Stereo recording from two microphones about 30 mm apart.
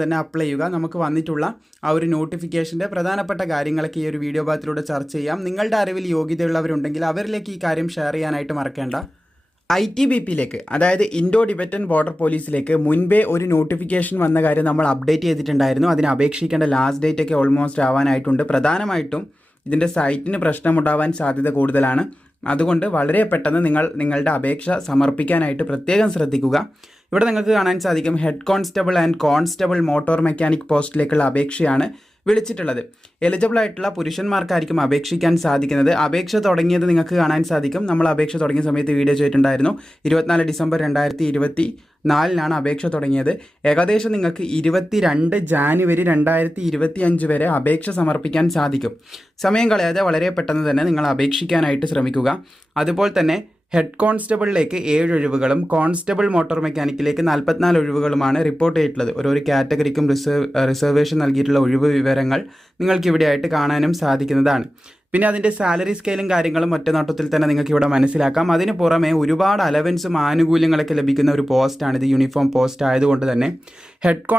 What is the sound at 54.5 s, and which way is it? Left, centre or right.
Speech, right.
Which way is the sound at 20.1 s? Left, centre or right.
Left.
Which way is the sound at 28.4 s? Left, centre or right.
Centre.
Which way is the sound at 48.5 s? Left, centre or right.
Centre.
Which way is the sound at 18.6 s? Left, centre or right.
Left.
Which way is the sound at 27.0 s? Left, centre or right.
Right.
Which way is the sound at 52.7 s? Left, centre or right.
Centre.